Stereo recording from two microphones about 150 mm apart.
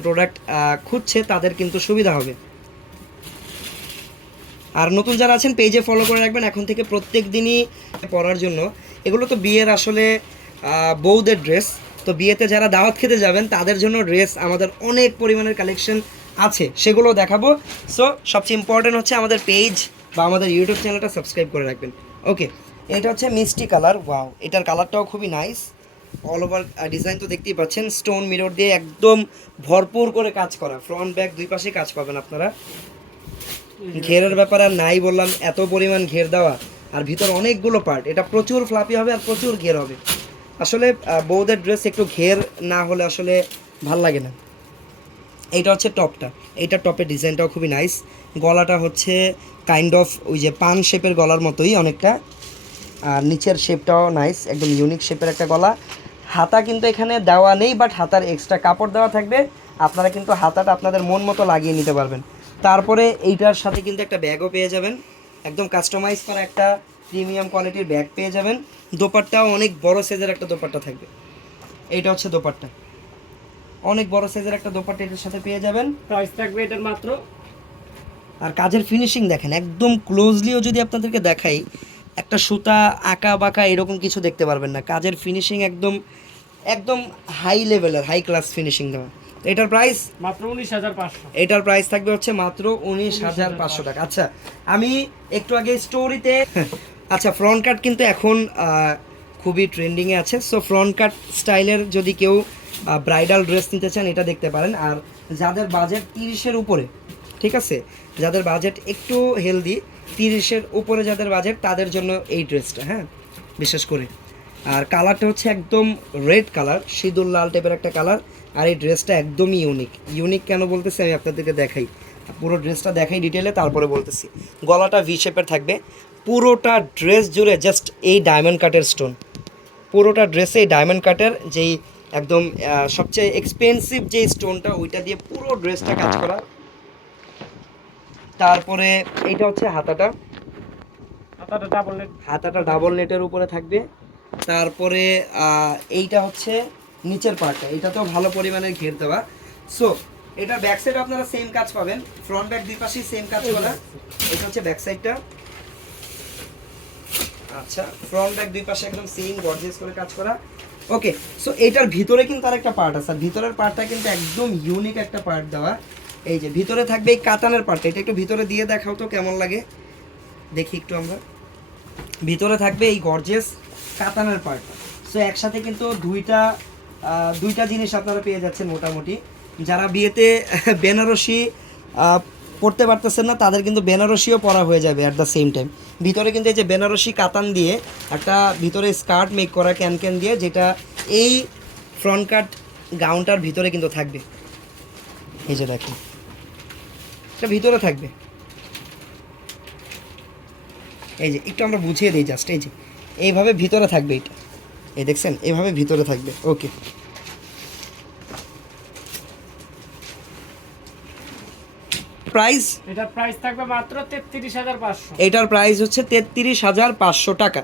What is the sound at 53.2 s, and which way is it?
Speech, 25° left (ahead or behind).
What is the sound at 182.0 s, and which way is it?
Speech, 55° left (ahead or behind).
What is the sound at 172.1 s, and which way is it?
Speech, 90° left.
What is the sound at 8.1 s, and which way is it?
Speech, 90° left.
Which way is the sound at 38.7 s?
15° left (ahead or behind).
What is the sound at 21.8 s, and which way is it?
Speech, 90° left.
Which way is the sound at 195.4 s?
55° left (ahead or behind).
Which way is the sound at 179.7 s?
90° left.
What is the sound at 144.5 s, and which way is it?
Speech, 90° left.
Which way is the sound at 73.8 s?
90° left.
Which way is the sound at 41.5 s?
65° left (ahead or behind).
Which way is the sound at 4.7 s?
80° left.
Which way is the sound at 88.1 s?
75° left (ahead or behind).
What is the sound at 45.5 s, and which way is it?
Speech, 70° left (ahead or behind).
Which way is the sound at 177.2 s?
90° left.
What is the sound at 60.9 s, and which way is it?
Speech, 20° left (ahead or behind).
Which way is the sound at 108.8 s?
90° left.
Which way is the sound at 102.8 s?
90° left.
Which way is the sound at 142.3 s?
20° left (ahead or behind).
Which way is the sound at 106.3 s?
80° left.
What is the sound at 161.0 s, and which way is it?
Speech, 90° left.